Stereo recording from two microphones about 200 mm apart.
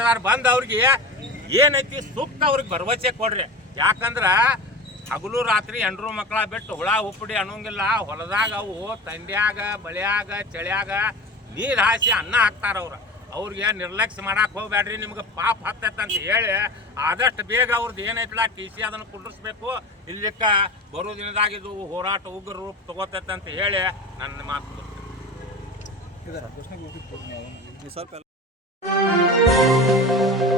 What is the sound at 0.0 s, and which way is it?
Speech, 10° right (ahead or behind).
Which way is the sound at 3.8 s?
10° right (ahead or behind).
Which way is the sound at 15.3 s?
10° right (ahead or behind).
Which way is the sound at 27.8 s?
30° right (ahead or behind).